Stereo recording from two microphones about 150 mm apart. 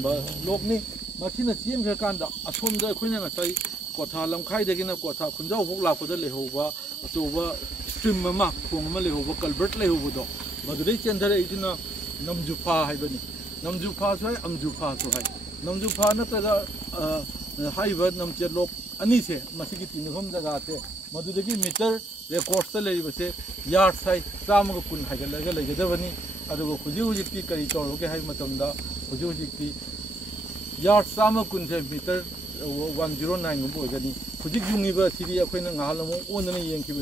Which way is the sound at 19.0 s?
15° left (ahead or behind).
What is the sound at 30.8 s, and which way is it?
Speech, 10° left (ahead or behind).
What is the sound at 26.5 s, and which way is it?
Speech, 5° left (ahead or behind).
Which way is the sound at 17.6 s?
15° left (ahead or behind).